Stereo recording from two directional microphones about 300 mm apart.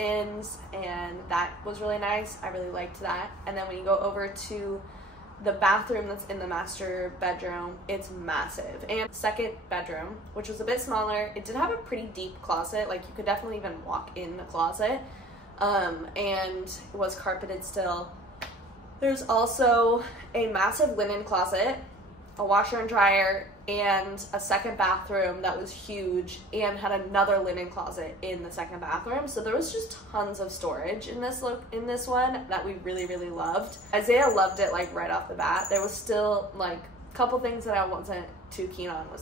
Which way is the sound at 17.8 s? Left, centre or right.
Centre.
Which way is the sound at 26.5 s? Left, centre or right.
Centre.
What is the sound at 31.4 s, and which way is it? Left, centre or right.
A woman's voice, centre.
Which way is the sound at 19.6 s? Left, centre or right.
Centre.